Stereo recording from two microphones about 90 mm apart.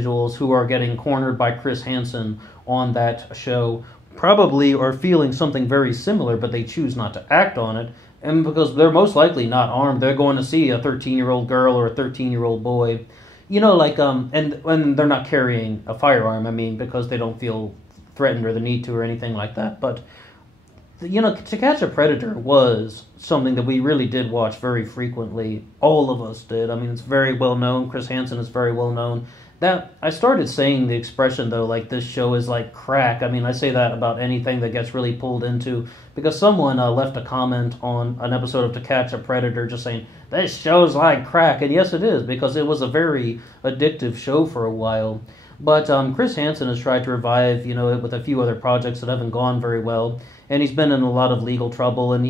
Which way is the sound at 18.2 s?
35° left (ahead or behind).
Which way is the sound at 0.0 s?
35° left (ahead or behind).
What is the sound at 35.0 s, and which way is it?
Speech, 35° left (ahead or behind).